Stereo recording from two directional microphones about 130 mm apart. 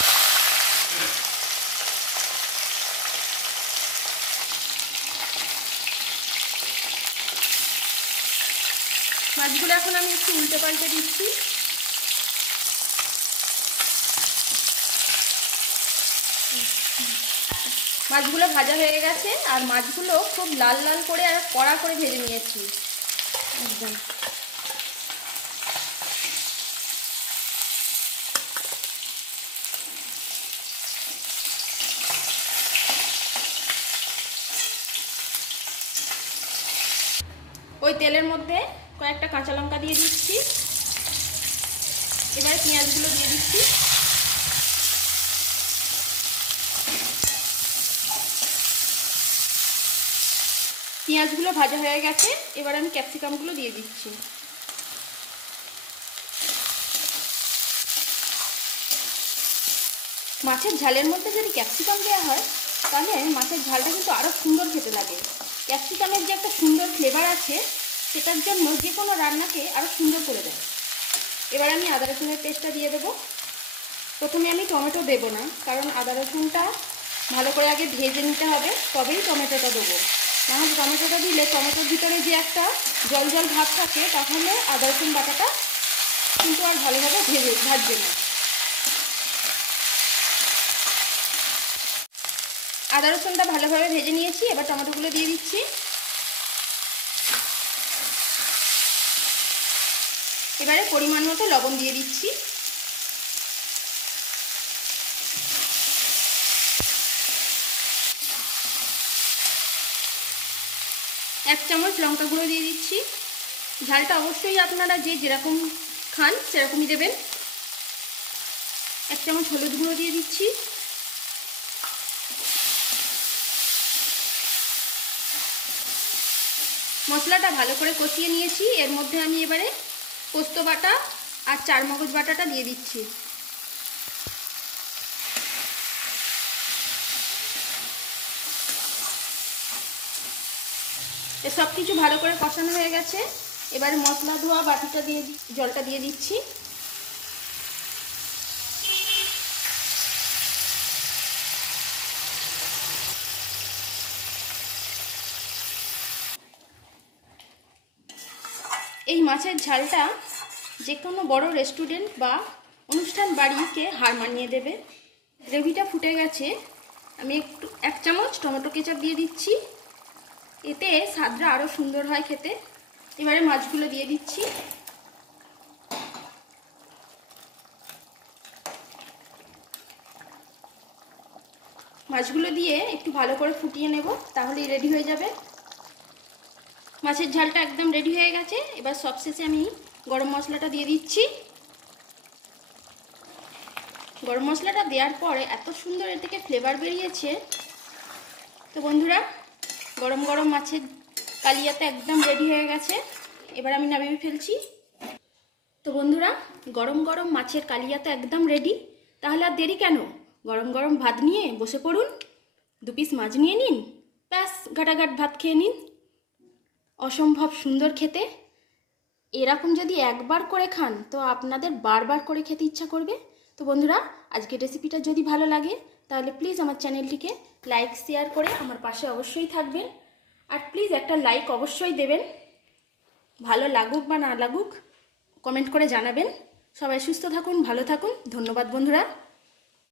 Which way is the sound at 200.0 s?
70° left (ahead or behind).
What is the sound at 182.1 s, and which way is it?
A woman's voice, 70° left (ahead or behind).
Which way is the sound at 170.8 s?
90° left.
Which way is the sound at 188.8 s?
65° left (ahead or behind).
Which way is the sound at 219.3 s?
45° left (ahead or behind).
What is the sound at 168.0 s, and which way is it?
Speech, 90° left.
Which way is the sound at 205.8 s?
45° left (ahead or behind).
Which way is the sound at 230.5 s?
40° left (ahead or behind).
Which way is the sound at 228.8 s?
40° left (ahead or behind).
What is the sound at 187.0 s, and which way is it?
A woman's voice, 70° left (ahead or behind).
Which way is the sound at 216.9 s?
45° left (ahead or behind).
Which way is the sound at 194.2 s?
80° left.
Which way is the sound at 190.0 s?
85° left.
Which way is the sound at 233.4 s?
55° left (ahead or behind).